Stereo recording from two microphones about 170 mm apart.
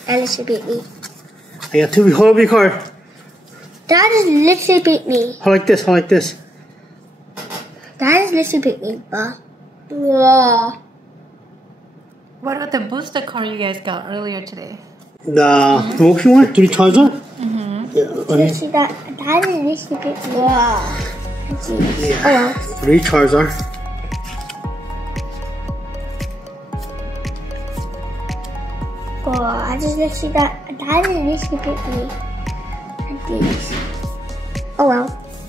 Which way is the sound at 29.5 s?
20° right (ahead or behind).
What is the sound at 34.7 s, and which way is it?
Speech, 15° right (ahead or behind).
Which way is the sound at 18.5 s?
20° right (ahead or behind).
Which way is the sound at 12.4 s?
20° right (ahead or behind).